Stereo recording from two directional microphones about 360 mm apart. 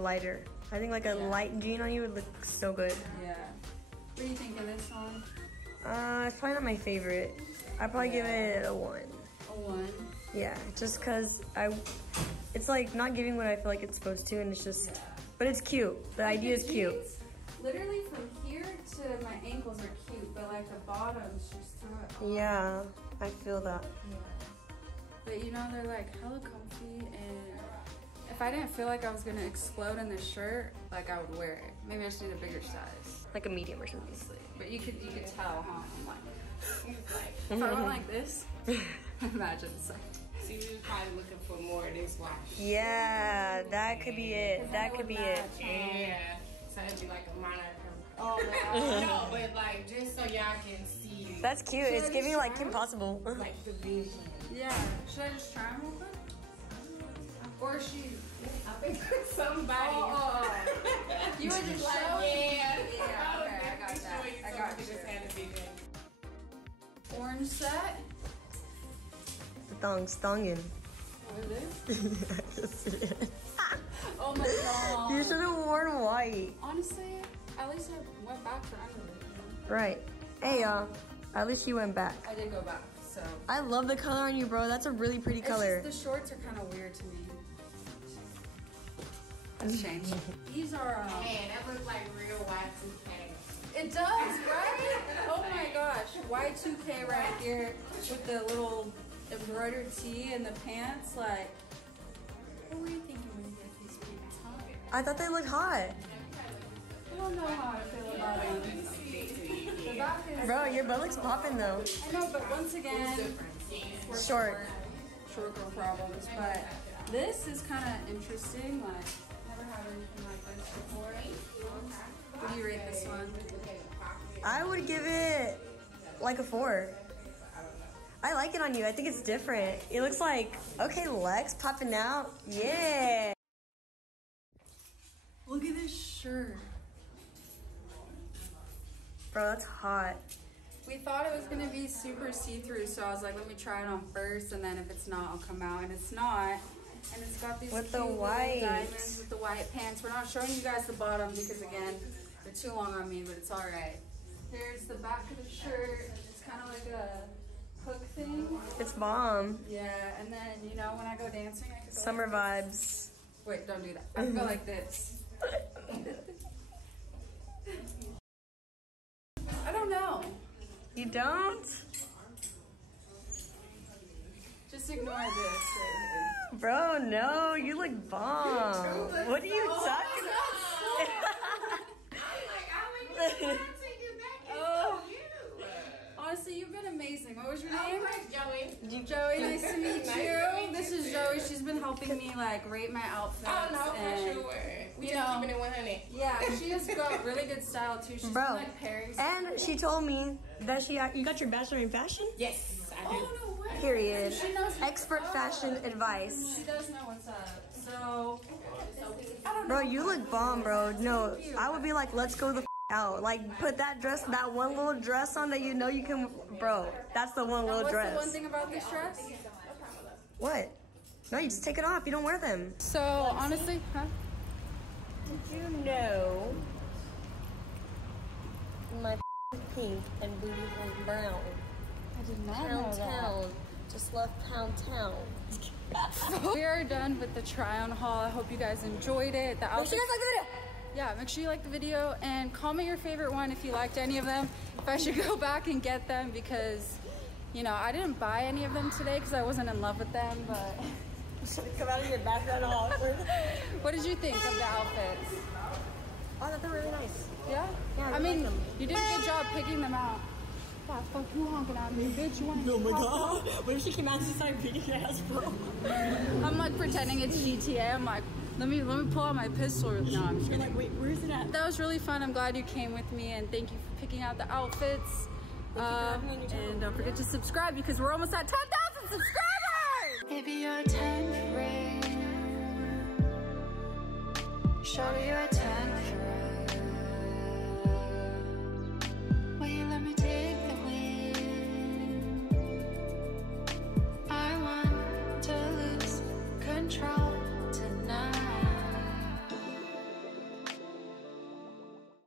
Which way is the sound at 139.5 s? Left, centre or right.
Centre.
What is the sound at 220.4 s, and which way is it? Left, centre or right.
A woman's voice, centre.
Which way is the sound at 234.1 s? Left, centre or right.
Centre.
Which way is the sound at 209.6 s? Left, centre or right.
Centre.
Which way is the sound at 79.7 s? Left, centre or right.
Centre.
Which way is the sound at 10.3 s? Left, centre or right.
Centre.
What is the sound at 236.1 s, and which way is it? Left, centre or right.
A woman's voice, centre.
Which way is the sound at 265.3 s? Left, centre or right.
Centre.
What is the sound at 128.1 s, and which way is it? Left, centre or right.
A woman's voice, centre.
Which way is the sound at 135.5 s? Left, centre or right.
Centre.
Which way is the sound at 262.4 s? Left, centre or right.
Centre.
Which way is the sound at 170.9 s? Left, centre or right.
Centre.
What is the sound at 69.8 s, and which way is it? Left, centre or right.
A woman's voice, centre.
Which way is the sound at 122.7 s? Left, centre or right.
Centre.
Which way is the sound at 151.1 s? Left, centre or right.
Centre.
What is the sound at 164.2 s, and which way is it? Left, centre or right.
A woman's voice, centre.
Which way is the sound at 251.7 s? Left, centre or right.
Centre.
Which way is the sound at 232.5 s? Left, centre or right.
Centre.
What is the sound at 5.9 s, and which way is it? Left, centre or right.
A woman's voice, centre.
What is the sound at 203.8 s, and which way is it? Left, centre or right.
A woman's voice, centre.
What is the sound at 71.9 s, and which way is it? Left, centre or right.
A woman's voice, centre.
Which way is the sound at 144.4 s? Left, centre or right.
Centre.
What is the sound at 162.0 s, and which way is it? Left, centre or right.
A woman's voice, centre.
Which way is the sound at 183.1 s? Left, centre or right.
Centre.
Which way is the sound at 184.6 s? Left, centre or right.
Centre.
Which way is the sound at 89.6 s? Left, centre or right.
Centre.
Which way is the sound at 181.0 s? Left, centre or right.
Centre.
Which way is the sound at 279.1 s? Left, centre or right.
Centre.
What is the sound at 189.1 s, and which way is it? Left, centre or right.
A woman's voice, centre.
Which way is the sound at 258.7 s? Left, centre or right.
Centre.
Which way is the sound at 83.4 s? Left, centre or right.
Centre.